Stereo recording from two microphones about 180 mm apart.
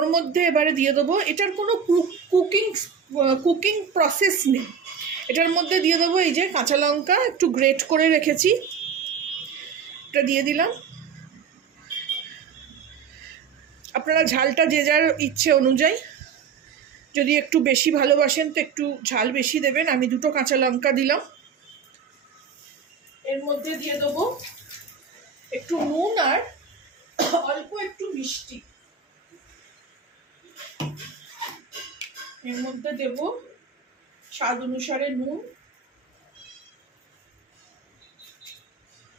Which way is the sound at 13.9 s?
60° right (ahead or behind).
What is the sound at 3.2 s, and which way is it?
A woman's voice, 30° right (ahead or behind).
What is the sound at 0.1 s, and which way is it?
A woman's voice, 50° right (ahead or behind).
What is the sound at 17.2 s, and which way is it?
Speech, 60° right (ahead or behind).